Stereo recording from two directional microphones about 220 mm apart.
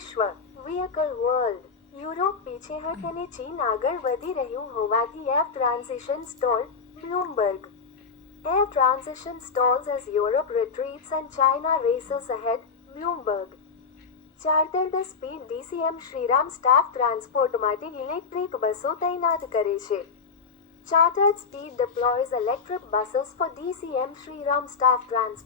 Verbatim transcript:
વિશ્વ vehicle world. Europe પીછેહટ અને ચીન આગળ વધી રહ્યું હોવાથી air transition stall. Bloomberg. Air transition stalls as Europe retreats and China races ahead. Bloomberg. Chartered speed DCM Shriram staff transport માટે ઇલેક્ટ્રિક બસો તૈનાત કરે છે. Chartered speed deploys electric buses for D C M Shriram staff transport.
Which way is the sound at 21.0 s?
30° left (ahead or behind).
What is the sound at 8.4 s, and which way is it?
A woman's voice, 35° left (ahead or behind).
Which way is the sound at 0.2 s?
30° left (ahead or behind).